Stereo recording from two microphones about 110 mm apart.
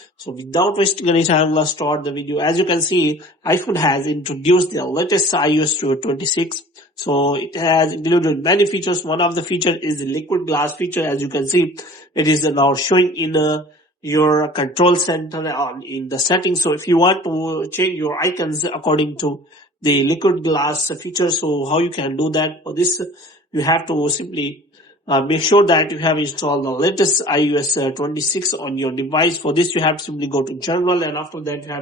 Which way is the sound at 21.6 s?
55° left (ahead or behind).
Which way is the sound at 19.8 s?
35° left (ahead or behind).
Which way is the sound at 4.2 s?
60° left (ahead or behind).